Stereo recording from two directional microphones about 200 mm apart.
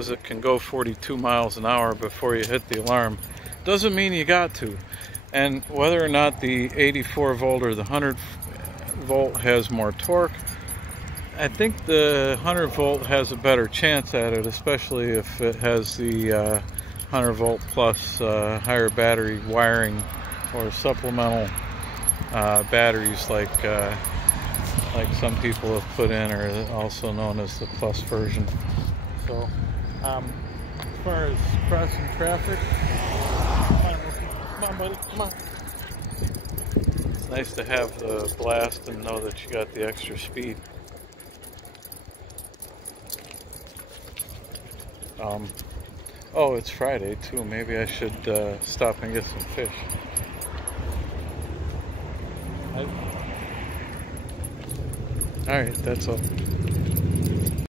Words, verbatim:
It can go forty-two miles an hour before you hit the alarm. Doesn't mean you got to. And whether or not the eighty-four volt or the one hundred volt has more torque, I think the one hundred volt has a better chance at it, especially if it has the uh, one hundred volt plus uh, higher battery wiring or supplemental uh, batteries like uh, like some people have put in, or also known as the plus version. So um, as far as crossing traffic, come on buddy, come on. It's nice to have the blast and know that you got the extra speed. Um, oh, it's Friday too. Maybe I should uh, stop and get some fish. I... All right, that's all.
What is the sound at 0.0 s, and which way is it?
Speech, centre (ahead or behind).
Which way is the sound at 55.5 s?
5° right (ahead or behind).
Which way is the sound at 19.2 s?
5° left (ahead or behind).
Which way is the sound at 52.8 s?
30° right (ahead or behind).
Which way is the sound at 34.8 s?
20° right (ahead or behind).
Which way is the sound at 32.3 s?
60° right (ahead or behind).